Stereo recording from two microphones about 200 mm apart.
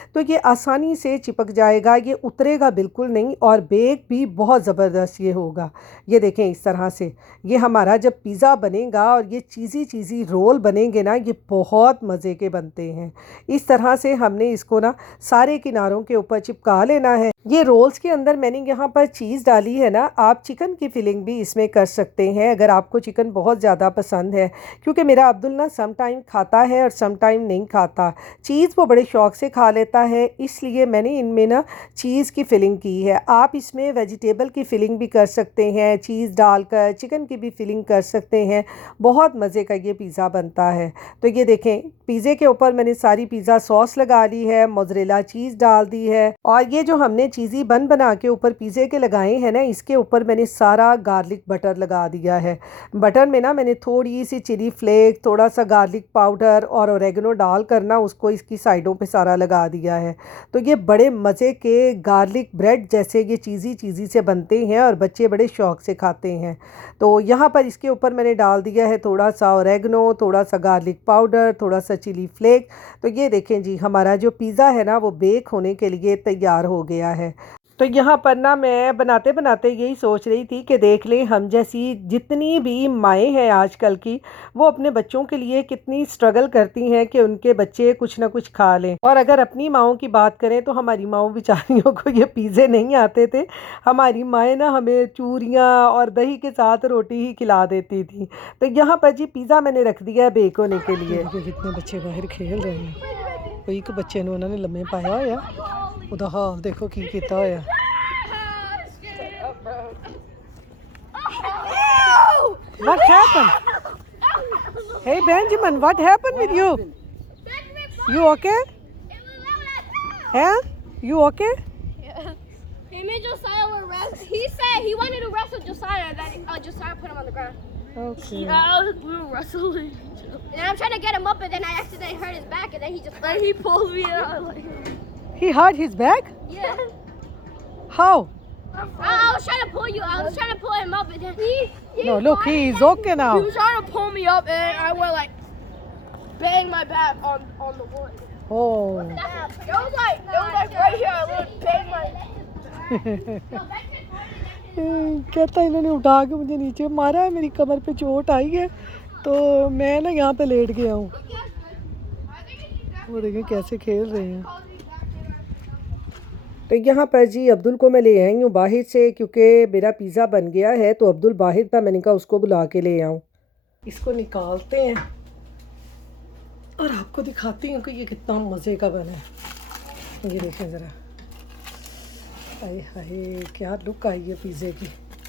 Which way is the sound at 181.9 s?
20° left (ahead or behind).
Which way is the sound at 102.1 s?
5° right (ahead or behind).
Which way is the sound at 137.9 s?
5° right (ahead or behind).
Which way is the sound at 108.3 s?
15° right (ahead or behind).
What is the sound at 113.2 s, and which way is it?
Speech, 40° right (ahead or behind).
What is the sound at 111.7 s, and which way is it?
Cat, 15° right (ahead or behind).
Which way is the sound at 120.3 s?
15° right (ahead or behind).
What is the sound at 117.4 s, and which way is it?
Children playing, 45° right (ahead or behind).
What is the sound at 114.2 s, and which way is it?
Dog, 35° right (ahead or behind).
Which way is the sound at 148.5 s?
10° right (ahead or behind).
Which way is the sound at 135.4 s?
5° right (ahead or behind).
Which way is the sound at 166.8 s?
15° left (ahead or behind).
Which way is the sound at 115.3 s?
10° right (ahead or behind).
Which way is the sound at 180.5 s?
15° left (ahead or behind).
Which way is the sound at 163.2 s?
5° right (ahead or behind).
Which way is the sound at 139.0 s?
5° right (ahead or behind).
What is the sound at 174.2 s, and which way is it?
A woman's voice, 20° left (ahead or behind).